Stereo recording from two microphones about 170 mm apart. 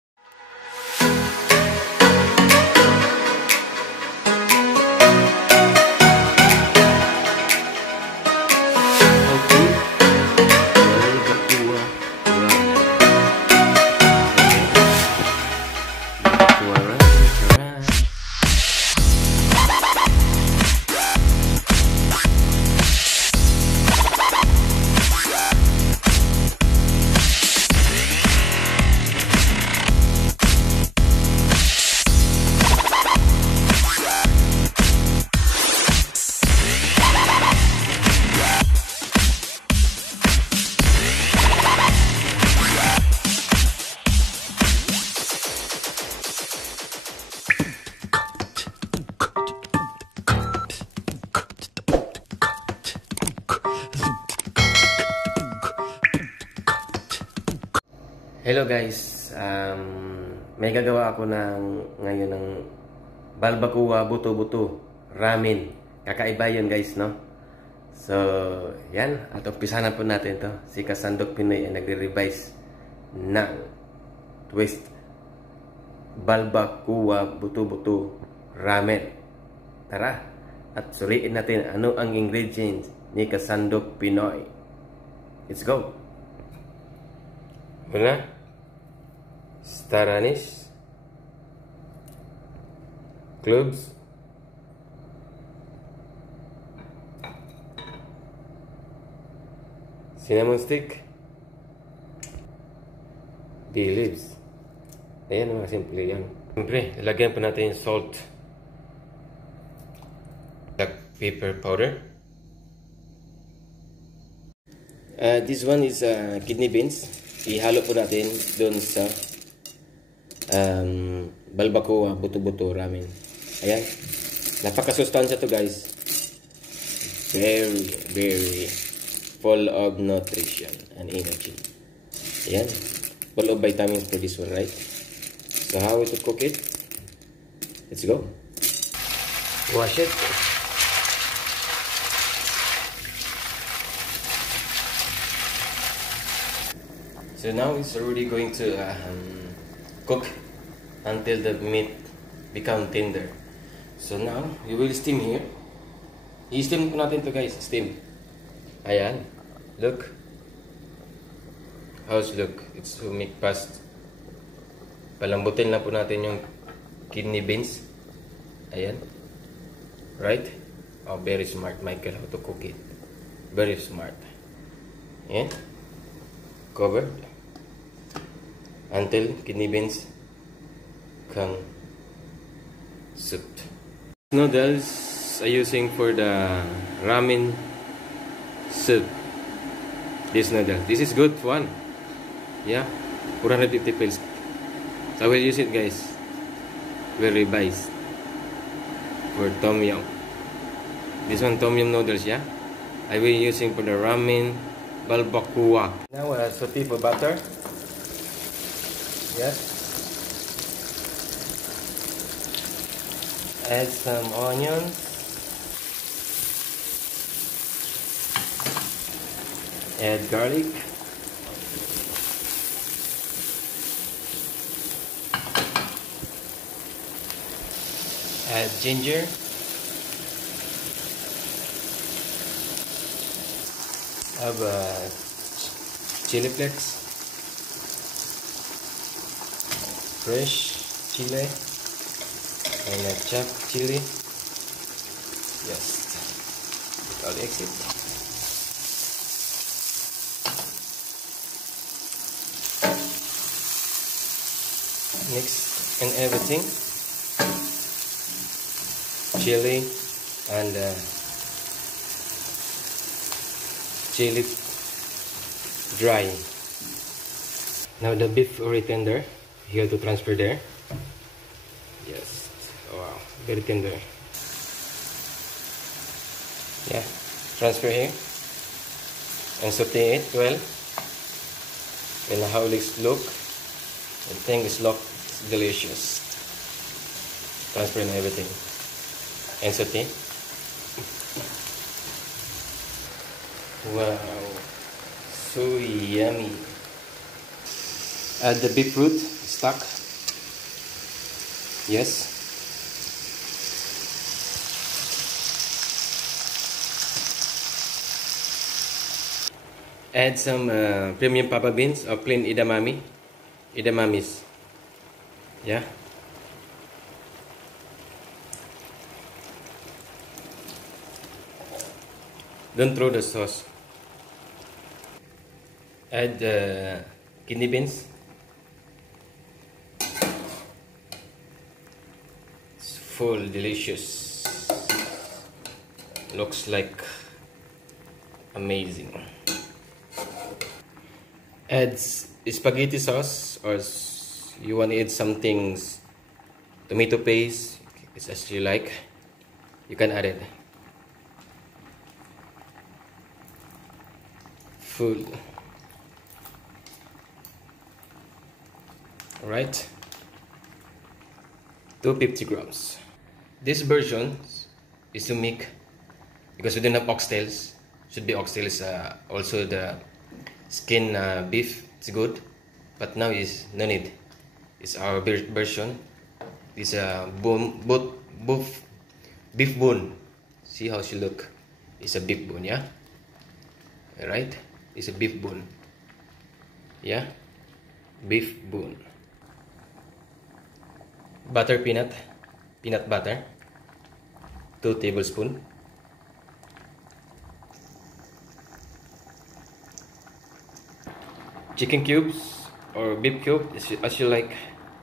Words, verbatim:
Hello guys, um, may gagawa ako ng ngayon ng balbacoa buto-buto ramen. Kakaiba yun guys, no? So, yan. At umpisa na po natin to. Si Kasandok Pinoy ay nagre-revise ng twist balbacoa buto-buto ramen. Tara, at suriin natin ano ang ingredients ni Kasandok Pinoy. Let's go! Una, star anise, cloves, cinnamon stick, bay leaves. Ayan, mga simple yan. Siyempre, ilagyan pa natin yung salt, black pepper powder. Uh, this one is uh, kidney beans. Ihalo po natin doon sa um, balbacoa buto-buto ramen. Ayan. Napakasustansya to guys. Very, very full of nutrition and energy. Ayan. Full of vitamins for this one, right? So how to cook it? Let's go. Wash it. So now it's already going to um, cook until the meat become tender. So now you will steam here. I-steam po natin to guys. Steam. Ayan. Look. How's look? It's to make fast. Palambutin na po natin yung kidney beans. Ayan. Right? Oh, very smart Michael how to cook it. Very smart. Ayan. Cover until kidney beans come soaked. Noodles I'm using for the ramen soup. This noodle. This is good one. Yeah, four hundred fifty pills. So I will use it guys. We'll revise for tom yum. This one tom yum noodles. Yeah, I will using for the ramen balbacoa. Now uh, saute for butter. Yes. Add some onions. Add garlic. Add ginger. Have uh, chili flakes, fresh chili, and a chopped chili. Yes, I'll exit. Mix and everything. Chili and uh, chili dry. Now the beef already tender. You have to transfer there. Yes. Oh, wow, very tender. Yeah, transfer here and saute it well. And how it look. I think it's look delicious. Transfer and everything. And saute. Wow, so yummy. Add the beetroot stock. Yes. Add some uh, premium papa beans or plain edamame. Edamames. Yeah. Don't throw the sauce. Add uh, kidney beans. It's full delicious. Looks like amazing. Add spaghetti sauce, or you want to add some things, tomato paste. It's as you like. You can add it. Full. Alright, two hundred fifty grams. This version is to make, because we don't have oxtails. Should be oxtails. Uh, also the skin uh, beef, it's good, but now is no need. It's our version. It's a bone, both, both beef bone. See how she look. It's a beef bone, yeah. Alright, it's a beef bone. Yeah, beef bone. Butter peanut, peanut butter, two tablespoons. Chicken cubes or beef cube, as you like.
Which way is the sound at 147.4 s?
5° left (ahead or behind).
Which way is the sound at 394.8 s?
5° left (ahead or behind).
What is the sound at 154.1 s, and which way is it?
Speech, 5° left (ahead or behind).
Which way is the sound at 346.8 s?
5° left (ahead or behind).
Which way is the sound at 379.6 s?
15° left (ahead or behind).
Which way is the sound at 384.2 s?
15° left (ahead or behind).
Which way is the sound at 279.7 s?
Centre (ahead or behind).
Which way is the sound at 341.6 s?
5° left (ahead or behind).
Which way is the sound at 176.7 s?
5° left (ahead or behind).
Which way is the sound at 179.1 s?
5° left (ahead or behind).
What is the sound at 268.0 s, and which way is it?
Speech, 10° left (ahead or behind).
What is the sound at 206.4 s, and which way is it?
Speech, 15° left (ahead or behind).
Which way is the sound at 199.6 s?
10° right (ahead or behind).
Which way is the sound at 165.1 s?
Centre (ahead or behind).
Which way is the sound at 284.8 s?
Centre (ahead or behind).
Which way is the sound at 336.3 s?
5° left (ahead or behind).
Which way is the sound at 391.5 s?
5° left (ahead or behind).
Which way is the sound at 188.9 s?
5° left (ahead or behind).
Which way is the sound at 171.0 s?
10° left (ahead or behind).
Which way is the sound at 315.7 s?
5° left (ahead or behind).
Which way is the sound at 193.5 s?
5° left (ahead or behind).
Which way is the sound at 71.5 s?
15° left (ahead or behind).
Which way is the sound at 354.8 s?
Centre (ahead or behind).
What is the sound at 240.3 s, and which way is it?
Frying, 5° right (ahead or behind).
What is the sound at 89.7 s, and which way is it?
Speech, 15° left (ahead or behind).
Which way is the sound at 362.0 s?
Centre (ahead or behind).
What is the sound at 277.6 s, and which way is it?
Speech, centre (ahead or behind).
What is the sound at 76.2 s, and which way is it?
Speech, 15° left (ahead or behind).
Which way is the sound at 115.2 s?
Centre (ahead or behind).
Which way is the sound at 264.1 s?
5° left (ahead or behind).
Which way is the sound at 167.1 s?
5° left (ahead or behind).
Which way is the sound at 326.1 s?
5° left (ahead or behind).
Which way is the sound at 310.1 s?
5° left (ahead or behind).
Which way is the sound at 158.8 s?
5° left (ahead or behind).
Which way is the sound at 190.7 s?
5° left (ahead or behind).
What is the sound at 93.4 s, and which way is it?
A man's voice, 20° left (ahead or behind).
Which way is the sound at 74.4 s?
15° left (ahead or behind).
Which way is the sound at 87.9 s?
10° left (ahead or behind).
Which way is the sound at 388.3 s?
15° left (ahead or behind).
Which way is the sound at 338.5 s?
Centre (ahead or behind).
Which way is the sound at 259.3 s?
Centre (ahead or behind).